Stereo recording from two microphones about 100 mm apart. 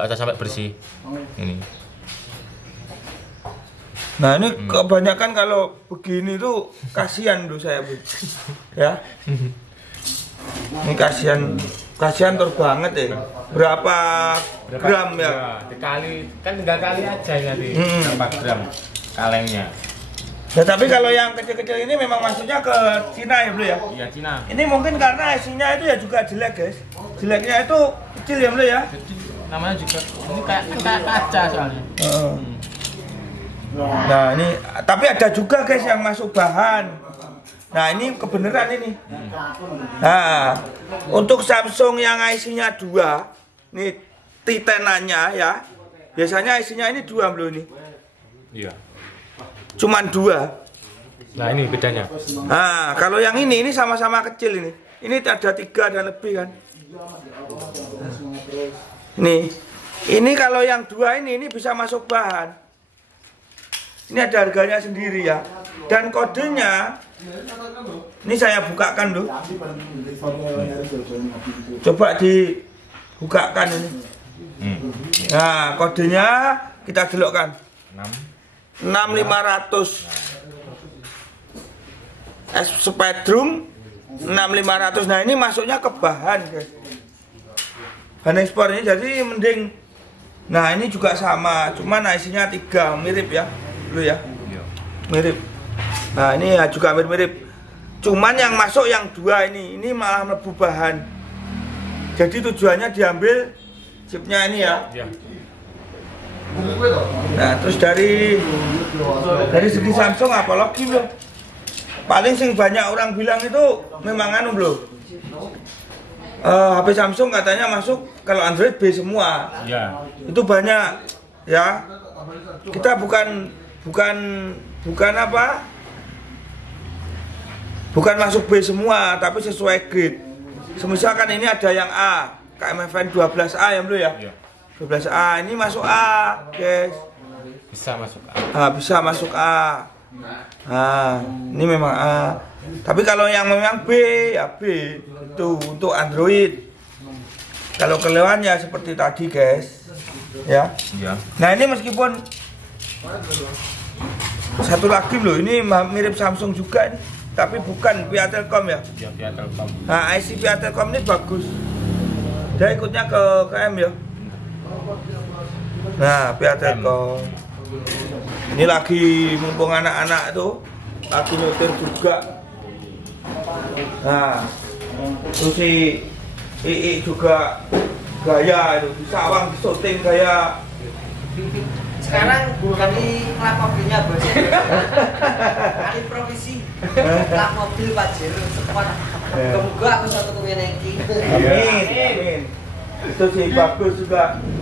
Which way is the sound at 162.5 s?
10° right (ahead or behind).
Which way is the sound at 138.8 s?
5° right (ahead or behind).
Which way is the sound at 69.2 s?
20° right (ahead or behind).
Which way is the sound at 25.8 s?
10° right (ahead or behind).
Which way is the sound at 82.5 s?
15° right (ahead or behind).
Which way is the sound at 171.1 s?
15° right (ahead or behind).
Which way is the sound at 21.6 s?
5° right (ahead or behind).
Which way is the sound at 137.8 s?
15° left (ahead or behind).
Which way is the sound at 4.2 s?
15° right (ahead or behind).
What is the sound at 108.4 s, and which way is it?
A man's voice, 15° left (ahead or behind).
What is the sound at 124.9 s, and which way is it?
A man's voice, 5° right (ahead or behind).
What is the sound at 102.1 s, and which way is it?
A man's voice, 5° left (ahead or behind).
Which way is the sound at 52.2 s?
15° right (ahead or behind).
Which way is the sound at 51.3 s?
20° left (ahead or behind).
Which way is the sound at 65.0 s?
10° right (ahead or behind).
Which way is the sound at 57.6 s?
15° right (ahead or behind).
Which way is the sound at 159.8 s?
10° right (ahead or behind).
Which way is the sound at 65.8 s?
10° right (ahead or behind).